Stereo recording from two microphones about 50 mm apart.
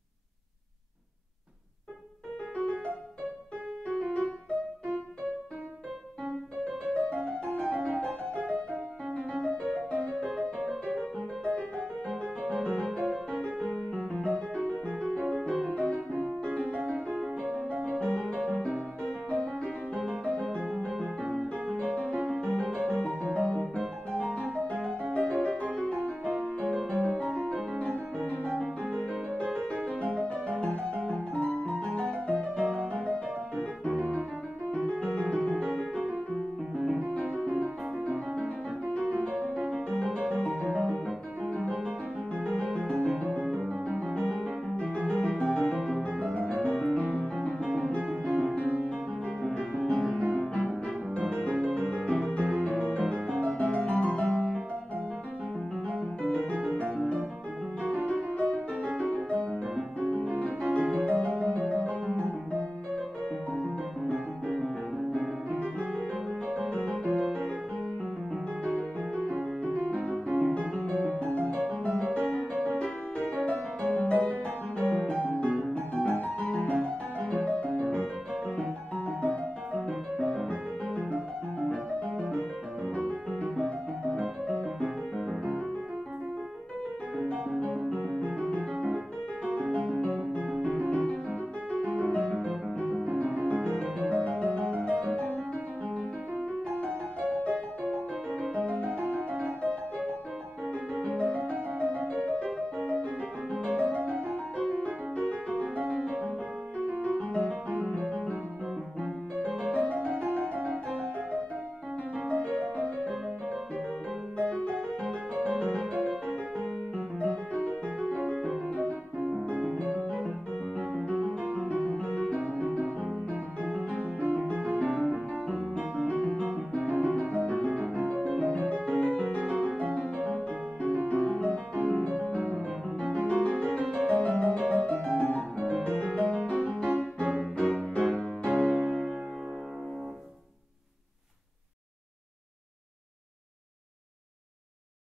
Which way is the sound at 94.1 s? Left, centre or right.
Left.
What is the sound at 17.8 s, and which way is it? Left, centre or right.
Music, centre.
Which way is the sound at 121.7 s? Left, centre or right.
Centre.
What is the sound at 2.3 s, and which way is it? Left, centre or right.
Music, left.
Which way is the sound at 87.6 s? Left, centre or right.
Centre.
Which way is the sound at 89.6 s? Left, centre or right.
Centre.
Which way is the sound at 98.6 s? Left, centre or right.
Left.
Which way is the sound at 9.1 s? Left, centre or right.
Centre.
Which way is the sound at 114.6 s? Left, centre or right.
Centre.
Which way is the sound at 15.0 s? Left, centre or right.
Centre.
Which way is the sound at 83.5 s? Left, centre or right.
Centre.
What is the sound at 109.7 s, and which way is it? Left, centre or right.
Music, left.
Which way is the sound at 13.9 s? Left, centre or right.
Left.